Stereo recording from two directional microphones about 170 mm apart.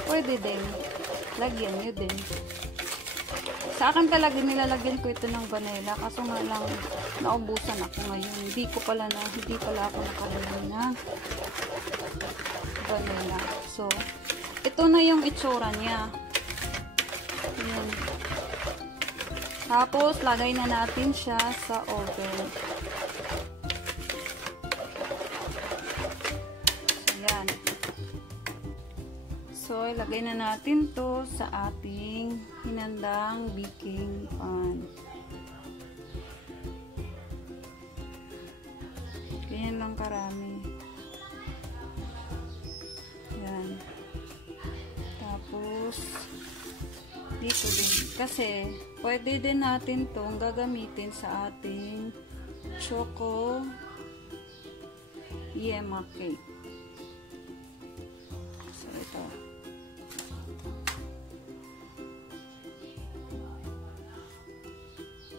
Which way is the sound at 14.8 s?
15° right (ahead or behind).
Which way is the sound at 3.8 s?
15° right (ahead or behind).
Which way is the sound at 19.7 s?
10° right (ahead or behind).